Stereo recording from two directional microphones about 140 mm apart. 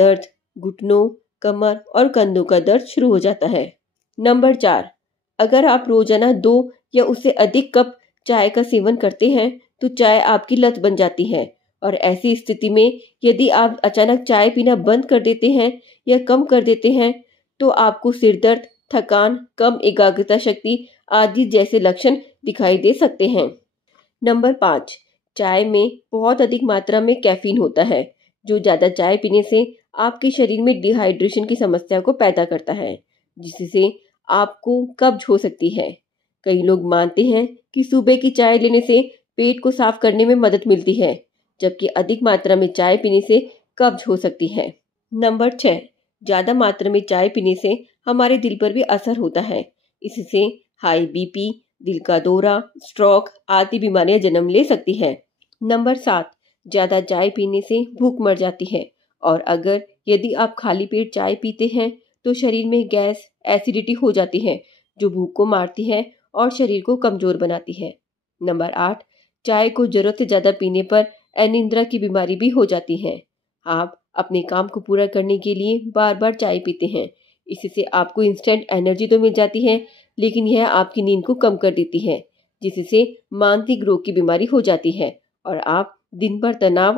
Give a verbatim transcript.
दर्द, घुटनों, कमर और कंधों का दर्द शुरू हो जाता है। नंबर चार, अगर आप रोजाना दो या उससे अधिक कप चाय का सेवन करते हैं तो चाय आपकी लत बन जाती है और ऐसी स्थिति में यदि आप अचानक चाय पीना बंद कर देते हैं या कम कर देते हैं तो आपको सिर दर्द, थकान, कम एकाग्रता शक्ति आदि जैसे लक्षण दिखाई दे सकते हैं। नंबर पाँच, चाय में बहुत अधिक मात्रा में कैफीन होता है जो ज्यादा चाय पीने से आपके शरीर में डिहाइड्रेशन की समस्या को पैदा करता है जिससे आपको कब्ज हो सकती है। कई लोग मानते हैं कि सुबह की चाय लेने से पेट को साफ करने में मदद मिलती है जबकि अधिक मात्रा में चाय पीने से कब्ज हो सकती है। नंबर छह, ज्यादा मात्रा में चाय पीने से हमारे दिल पर भी असर होता है। इससे हाई बीपी, दिल का दौरा, स्ट्रोक आदि बीमारियां जन्म ले सकती है। नंबर सात, ज्यादा चाय पीने से भूख मर जाती है और अगर यदि आप खाली पेट चाय पीते हैं तो शरीर में गैस, एसिडिटी हो जाती है जो भूख को मारती है और शरीर को कमजोर बनाती है। नंबर आठ, चाय को जरूरत से ज्यादा पीने पर अनिद्रा की बीमारी भी हो जाती है। आप अपने काम को पूरा करने के लिए बार बार चाय पीते हैं, इससे आपको इंस्टेंट एनर्जी तो मिल जाती है लेकिन यह आपकी नींद को कम कर देती है जिससे मानसिक रोग की बीमारी हो जाती है और आप दिन भर तनाव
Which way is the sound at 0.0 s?
45° left (ahead or behind).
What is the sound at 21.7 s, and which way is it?
A woman's voice, 40° left (ahead or behind).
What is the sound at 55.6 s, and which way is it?
Speech, 35° left (ahead or behind).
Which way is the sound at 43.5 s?
35° left (ahead or behind).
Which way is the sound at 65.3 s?
35° left (ahead or behind).